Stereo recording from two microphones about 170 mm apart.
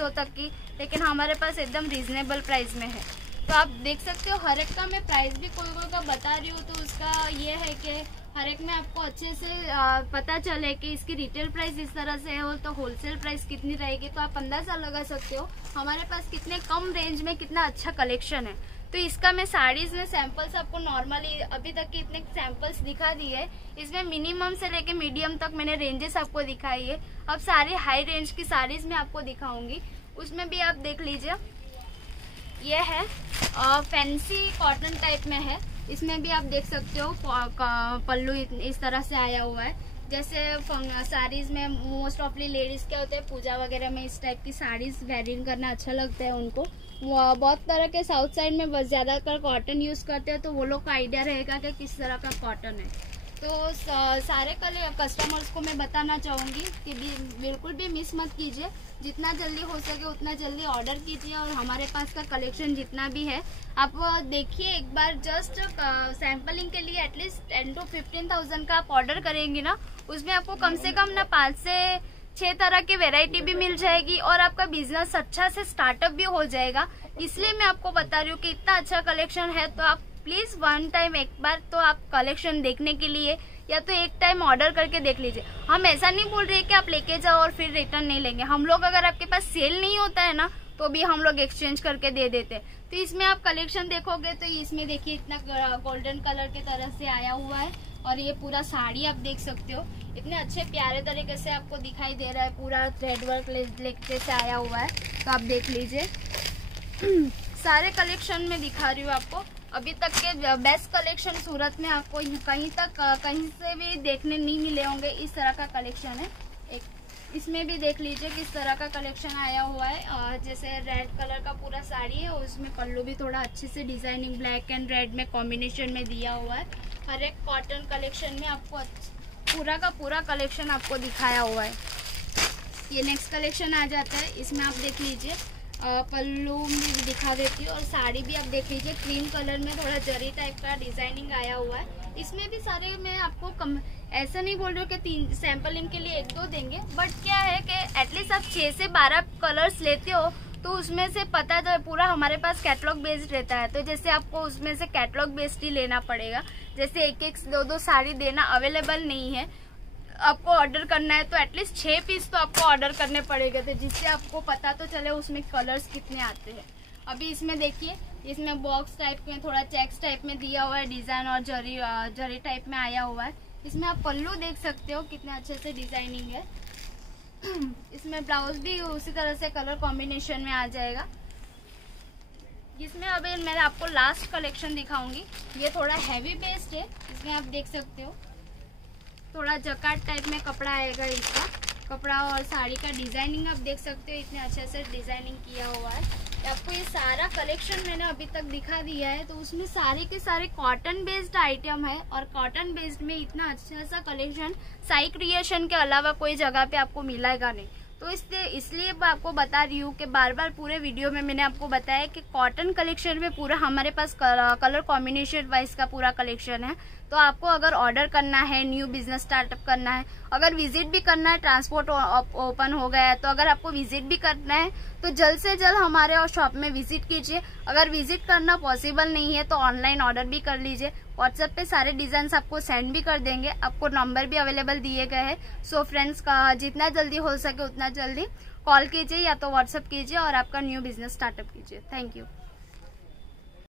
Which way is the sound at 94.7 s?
40° left (ahead or behind).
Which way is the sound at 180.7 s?
15° right (ahead or behind).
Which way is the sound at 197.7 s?
50° left (ahead or behind).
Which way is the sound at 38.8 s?
10° left (ahead or behind).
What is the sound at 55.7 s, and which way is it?
A woman's voice, 45° left (ahead or behind).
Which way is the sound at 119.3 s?
20° left (ahead or behind).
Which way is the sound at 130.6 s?
20° left (ahead or behind).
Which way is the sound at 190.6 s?
10° left (ahead or behind).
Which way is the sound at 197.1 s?
30° left (ahead or behind).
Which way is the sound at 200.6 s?
Centre (ahead or behind).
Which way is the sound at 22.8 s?
20° left (ahead or behind).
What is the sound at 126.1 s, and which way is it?
A woman's voice, 40° left (ahead or behind).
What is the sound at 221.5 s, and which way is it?
A woman's voice, 20° right (ahead or behind).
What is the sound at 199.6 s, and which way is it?
A woman's voice, 30° left (ahead or behind).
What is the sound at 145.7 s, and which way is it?
A woman's voice, 30° left (ahead or behind).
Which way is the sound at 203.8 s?
45° left (ahead or behind).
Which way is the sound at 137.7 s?
45° left (ahead or behind).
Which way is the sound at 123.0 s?
80° left.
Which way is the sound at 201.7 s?
25° left (ahead or behind).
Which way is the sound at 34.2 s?
15° left (ahead or behind).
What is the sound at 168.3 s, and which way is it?
A woman's voice, 30° left (ahead or behind).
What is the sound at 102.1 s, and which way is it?
Speech, 20° left (ahead or behind).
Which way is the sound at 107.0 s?
15° right (ahead or behind).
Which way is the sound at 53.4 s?
50° left (ahead or behind).